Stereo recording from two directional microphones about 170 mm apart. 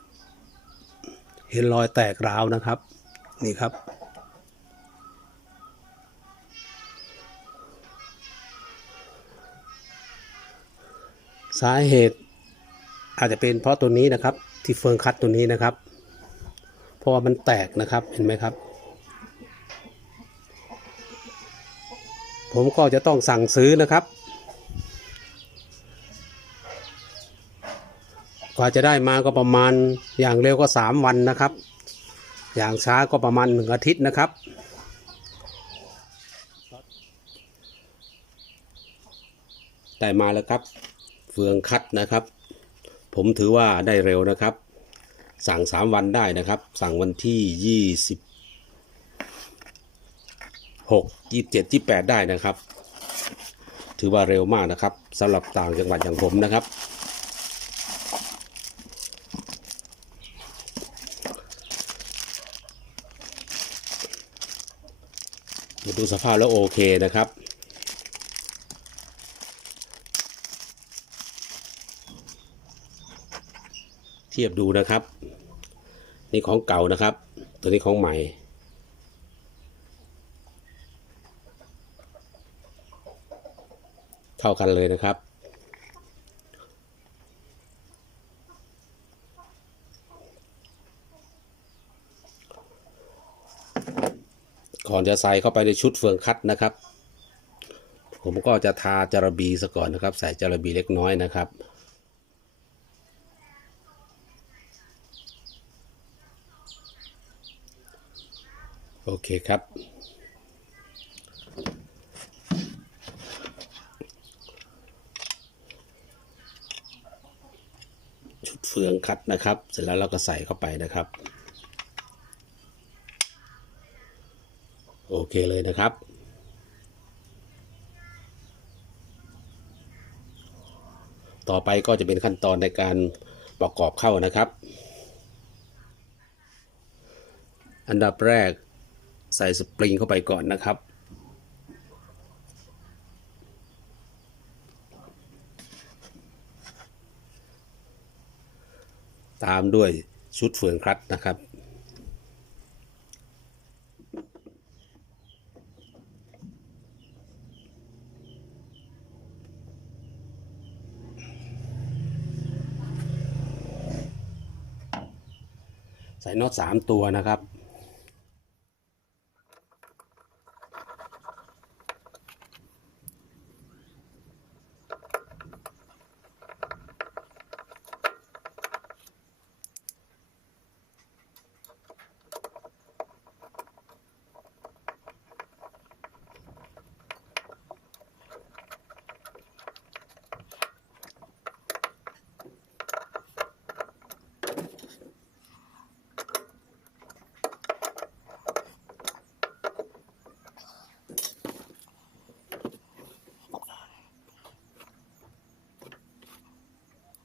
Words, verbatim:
เห็นรอยแตกร้าวนะครับนี่ครับสาเหตุอาจจะเป็นเพราะตัวนี้นะครับที่เฟืองคัดตัวนี้นะครับเพราะว่ามันแตกนะครับเห็นไหมครับผมก็จะต้องสั่งซื้อนะครับกว่าจะได้มาก็ประมาณอย่างเร็วก็สามวันนะครับอย่างช้าก็ประมาณหนึ่งอาทิตย์นะครับได้มาแล้วครับเฟืองคัดนะครับผมถือว่าได้เร็วนะครับสั่งสามวันได้นะครับสั่งวันที่ยี่สิบหก ยี่สิบเจ็ด ยี่สิบแปดได้นะครับถือว่าเร็วมากนะครับสำหรับต่างจังหวัดอย่างผมนะครับมาดูสภาพแล้วโอเคนะครับเทียบดูนะครับนี่ของเก่านะครับตัวนี้ของใหม่เท่ากันเลยนะครับก่อนจะใส่เข้าไปในชุดเฟืองคัดนะครับผมก็จะทาจาระบีซะก่อนนะครับใส่จาระบีเล็กน้อยนะครับโอเคครับชุดเฟืองคัดนะครับเสร็จแล้วเราก็ใส่เข้าไปนะครับโอเคเลยนะครับต่อไปก็จะเป็นขั้นตอนในการประกอบเข้านะครับอันดับแรกใส่สปริงเข้าไปก่อนนะครับตามด้วยชุดเฟืองคัดนะครับใส่น็อตสามตัวนะครับ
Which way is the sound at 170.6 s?
Centre (ahead or behind).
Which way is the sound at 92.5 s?
50° left (ahead or behind).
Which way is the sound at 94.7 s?
40° left (ahead or behind).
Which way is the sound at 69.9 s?
20° left (ahead or behind).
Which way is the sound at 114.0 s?
40° left (ahead or behind).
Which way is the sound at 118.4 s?
40° left (ahead or behind).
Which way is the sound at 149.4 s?
60° left (ahead or behind).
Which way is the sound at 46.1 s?
40° left (ahead or behind).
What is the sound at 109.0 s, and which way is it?
Speech, 45° left (ahead or behind).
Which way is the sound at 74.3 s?
50° left (ahead or behind).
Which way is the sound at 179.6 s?
30° left (ahead or behind).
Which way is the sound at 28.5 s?
25° left (ahead or behind).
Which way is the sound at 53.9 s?
45° left (ahead or behind).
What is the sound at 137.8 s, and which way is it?
Speech, 60° left (ahead or behind).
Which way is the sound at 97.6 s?
55° left (ahead or behind).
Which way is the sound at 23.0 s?
20° left (ahead or behind).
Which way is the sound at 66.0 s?
40° left (ahead or behind).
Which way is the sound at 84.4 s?
35° left (ahead or behind).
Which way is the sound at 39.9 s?
45° left (ahead or behind).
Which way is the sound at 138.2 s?
60° left (ahead or behind).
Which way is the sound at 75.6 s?
45° left (ahead or behind).